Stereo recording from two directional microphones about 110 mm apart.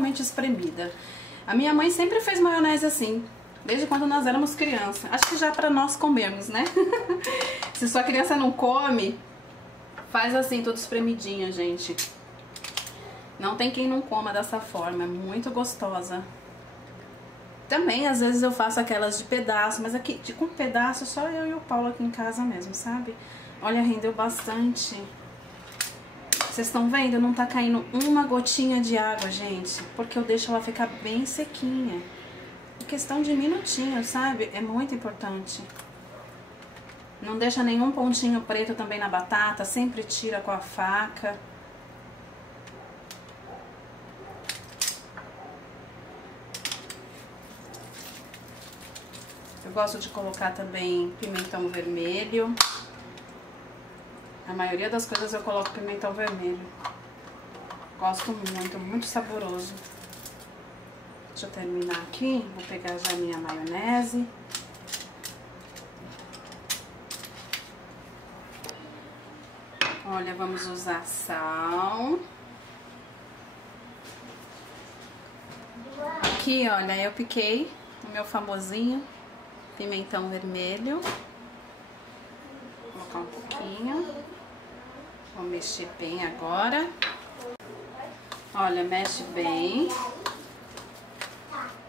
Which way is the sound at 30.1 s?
15° left (ahead or behind).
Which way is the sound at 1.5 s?
20° left (ahead or behind).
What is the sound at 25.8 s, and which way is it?
Speech, 10° left (ahead or behind).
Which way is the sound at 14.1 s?
15° left (ahead or behind).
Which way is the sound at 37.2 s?
20° left (ahead or behind).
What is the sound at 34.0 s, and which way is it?
Speech, 20° left (ahead or behind).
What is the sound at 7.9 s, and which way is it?
Speech, 20° left (ahead or behind).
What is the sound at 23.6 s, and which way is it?
Speech, 20° left (ahead or behind).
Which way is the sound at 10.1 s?
5° left (ahead or behind).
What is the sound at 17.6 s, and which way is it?
Speech, 25° left (ahead or behind).